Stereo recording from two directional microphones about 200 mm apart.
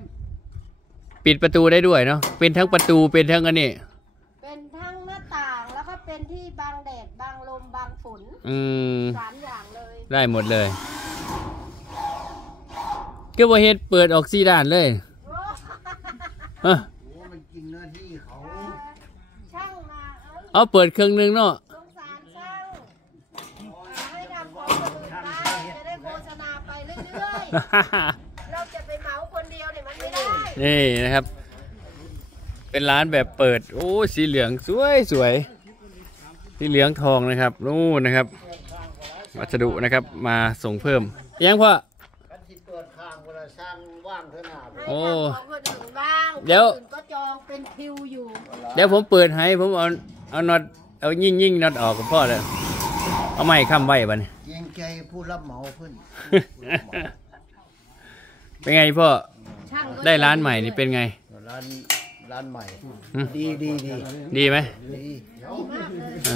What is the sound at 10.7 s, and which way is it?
Drill, centre (ahead or behind).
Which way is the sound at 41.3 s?
25° left (ahead or behind).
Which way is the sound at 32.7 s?
Centre (ahead or behind).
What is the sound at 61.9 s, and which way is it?
Dishes, 10° left (ahead or behind).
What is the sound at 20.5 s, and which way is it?
Speech, 25° left (ahead or behind).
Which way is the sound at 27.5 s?
15° left (ahead or behind).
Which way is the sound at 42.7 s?
5° left (ahead or behind).